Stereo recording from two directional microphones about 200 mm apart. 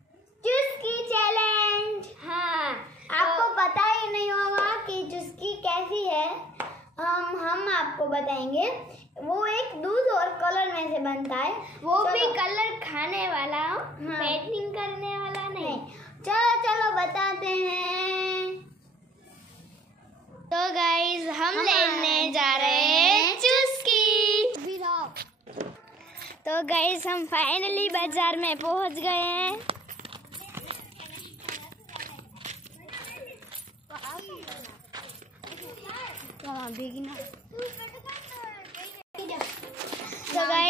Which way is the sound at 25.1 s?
50° right (ahead or behind).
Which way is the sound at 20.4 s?
Centre (ahead or behind).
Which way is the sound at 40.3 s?
5° left (ahead or behind).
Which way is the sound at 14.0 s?
Centre (ahead or behind).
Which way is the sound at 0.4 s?
10° left (ahead or behind).